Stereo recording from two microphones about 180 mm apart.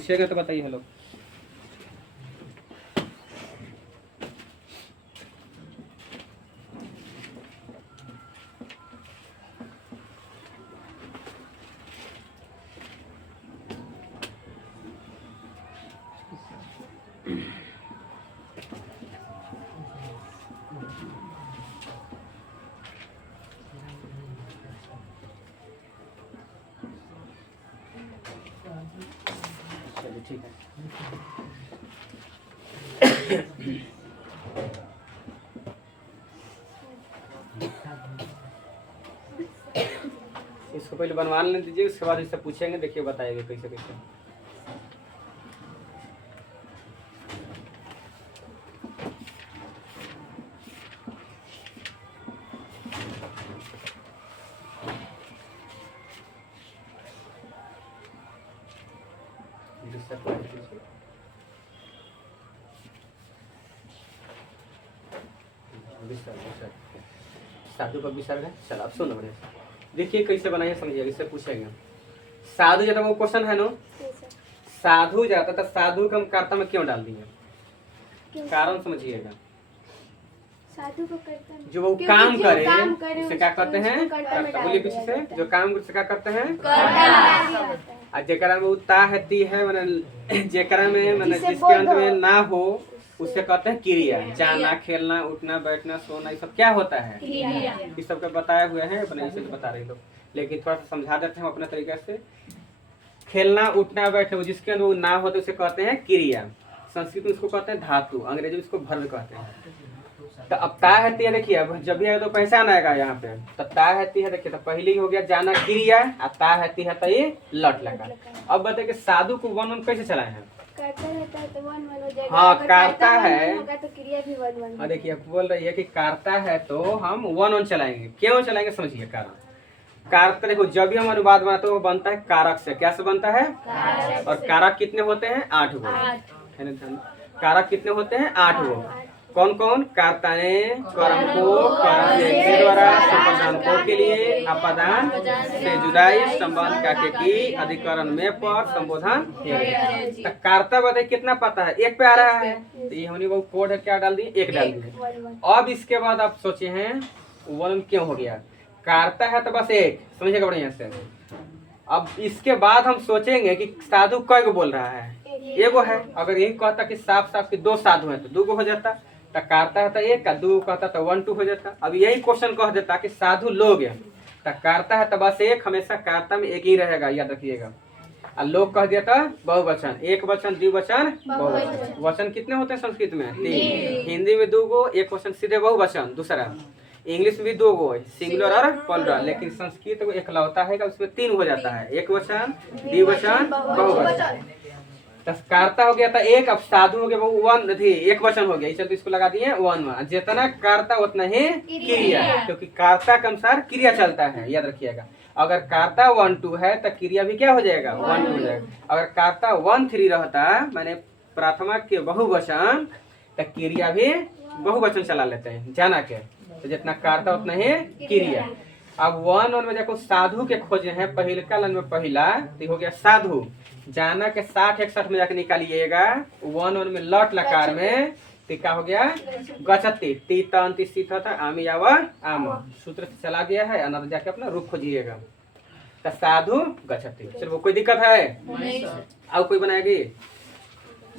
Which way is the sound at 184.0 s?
Centre (ahead or behind).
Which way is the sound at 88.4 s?
20° left (ahead or behind).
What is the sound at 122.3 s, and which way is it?
Speech, 10° left (ahead or behind).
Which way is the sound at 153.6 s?
5° left (ahead or behind).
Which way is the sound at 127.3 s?
5° left (ahead or behind).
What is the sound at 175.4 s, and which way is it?
Speech, 5° left (ahead or behind).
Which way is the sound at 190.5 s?
5° left (ahead or behind).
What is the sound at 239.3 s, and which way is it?
Speech, 15° left (ahead or behind).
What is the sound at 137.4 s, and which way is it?
Speech, 10° left (ahead or behind).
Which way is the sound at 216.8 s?
5° left (ahead or behind).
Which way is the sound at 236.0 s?
10° left (ahead or behind).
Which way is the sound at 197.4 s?
10° left (ahead or behind).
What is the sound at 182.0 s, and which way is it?
Speech, 5° left (ahead or behind).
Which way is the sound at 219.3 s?
5° left (ahead or behind).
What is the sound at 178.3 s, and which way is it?
Speech, 5° left (ahead or behind).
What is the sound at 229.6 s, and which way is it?
Speech, 10° left (ahead or behind).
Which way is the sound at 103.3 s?
10° left (ahead or behind).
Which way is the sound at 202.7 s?
10° left (ahead or behind).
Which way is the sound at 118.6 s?
10° left (ahead or behind).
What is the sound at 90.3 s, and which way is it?
Speech, 25° left (ahead or behind).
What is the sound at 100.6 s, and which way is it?
Speech, 25° left (ahead or behind).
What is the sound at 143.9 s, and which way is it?
Speech, 10° left (ahead or behind).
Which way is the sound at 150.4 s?
10° left (ahead or behind).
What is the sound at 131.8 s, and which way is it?
Speech, 15° left (ahead or behind).